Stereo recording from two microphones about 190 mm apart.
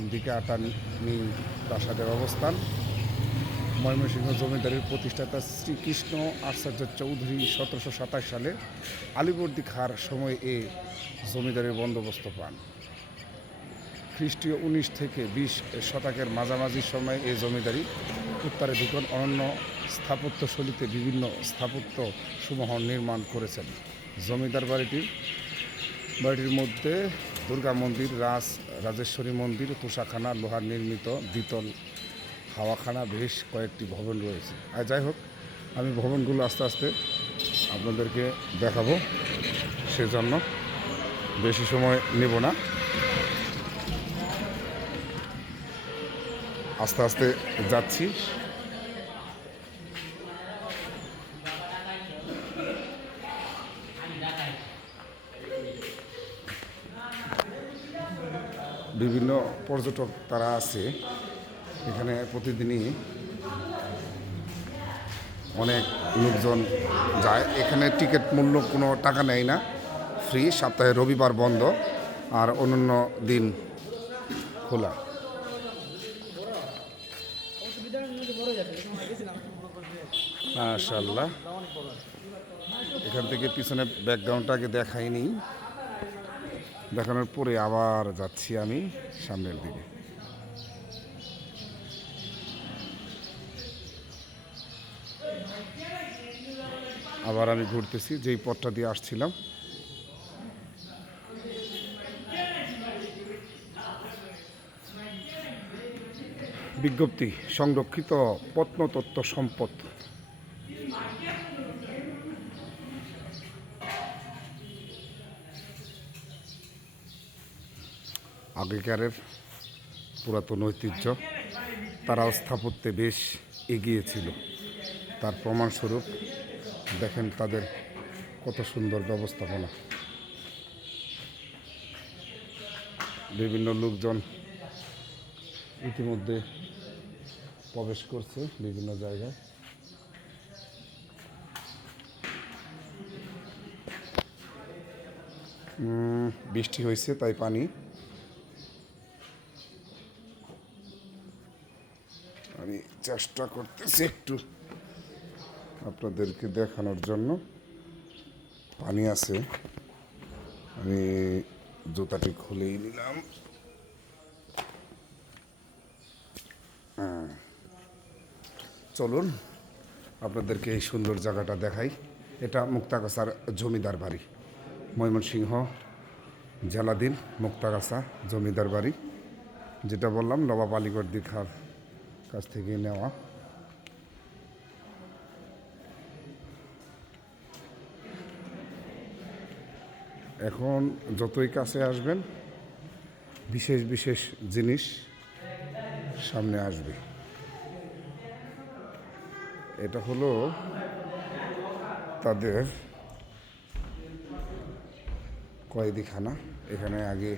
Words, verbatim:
দিকে আটানি প্রাসাদের অবস্থান। ময়মনসিংহ জমিদারির প্রতিষ্ঠাতা শ্রীকৃষ্ণ আচার্য চৌধুরী সতেরোশো সাতাশ সালে আলীবর্দী খাঁর সময় এ জমিদারির বন্দোবস্ত পান। খ্রিস্টীয় উনিশ থেকে বিশ শতকের মাঝামাঝি সময়ে এই জমিদারি উত্তরে বিকন অনন্য স্থাপত্যশৈলীতে বিভিন্ন স্থাপত্য সমূহ নির্মাণ করেছেন। জমিদার বাড়িটির বাড়িটির মধ্যে দুর্গা মন্দির, রাজ রাজেশ্বরী মন্দির, তোষাখানা, লোহার নির্মিত দ্বিতল হাওয়াখানা, বেশ কয়েকটি ভবন রয়েছে। আর যাই হোক, আমি ভবনগুলো আস্তে আস্তে আপনাদেরকে দেখাবো, সেজন্য বেশি সময় নেব না, আস্তে আস্তে যাচ্ছি। বিভিন্ন পর্যটক তারা আছে এখানে, প্রতিদিনই অনেক লোকজন যায়। এখানে টিকিট মূল্য কোনো টাকা নেয় না, ফ্রি। সপ্তাহে রবিবার বন্ধ আর অন্যান্য দিন খোলা। মাশাআল্লাহ, এখান থেকে পিছনে ব্যাকগ্রাউন্ডটাকে দেখাইনি, দেখানোর পরে আবার যাচ্ছি আমি সামনের দিকে। আবার আমি ঘুরতেছি যেই পথটা দিয়ে আসছিলাম। বিজ্ঞপ্তি: সংরক্ষিত প্রত্নতত্ত্ব সম্পদ। আগেকারের পুরাতন ঐতিহ্য, তারাও স্থাপত্যে বেশ এগিয়ে ছিল। তার প্রমাণস্বরূপ দেখেন তাদের কত সুন্দর ব্যবস্থাপনা। বিভিন্ন লোকজন ইতিমধ্যে প্রবেশ করছে বিভিন্ন জায়গায়। বৃষ্টি হয়েছে তাই পানি আমি চেষ্টা করতেছি একটু আপনাদেরকে দেখানোর জন্য। পানি আছে, আমি জুতাটি খুলেই নিলাম। চলুন আপনাদেরকে এই সুন্দর জায়গাটা দেখাই। এটা মুক্তাগাছার জমিদার বাড়ি, ময়মনসিংহ জেলাধীন মুক্তাগাছা জমিদার বাড়ি, যেটা বললাম নবাব আলীবর্দী খাঁর কাছ থেকে নেওয়া। এখন যতই কাছে আসবেন বিশেষ বিশেষ জিনিস সামনে আসবে। এটা হলো তাদের কয়েদিখানা। এখানে আগে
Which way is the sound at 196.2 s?
20° right (ahead or behind).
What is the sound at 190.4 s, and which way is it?
Speech, 5° right (ahead or behind).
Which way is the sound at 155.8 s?
10° left (ahead or behind).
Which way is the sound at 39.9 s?
10° right (ahead or behind).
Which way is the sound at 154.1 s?
30° left (ahead or behind).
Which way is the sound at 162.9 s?
55° left (ahead or behind).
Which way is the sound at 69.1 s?
5° left (ahead or behind).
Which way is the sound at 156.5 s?
10° right (ahead or behind).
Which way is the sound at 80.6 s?
5° left (ahead or behind).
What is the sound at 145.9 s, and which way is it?
Speech, 10° left (ahead or behind).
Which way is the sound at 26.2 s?
5° right (ahead or behind).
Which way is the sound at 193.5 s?
15° right (ahead or behind).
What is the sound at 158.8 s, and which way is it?
Speech, 10° left (ahead or behind).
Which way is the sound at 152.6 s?
10° left (ahead or behind).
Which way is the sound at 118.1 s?
Centre (ahead or behind).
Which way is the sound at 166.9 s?
10° left (ahead or behind).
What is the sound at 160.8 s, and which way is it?
Speech, 15° left (ahead or behind).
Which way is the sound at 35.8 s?
10° right (ahead or behind).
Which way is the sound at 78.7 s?
40° right (ahead or behind).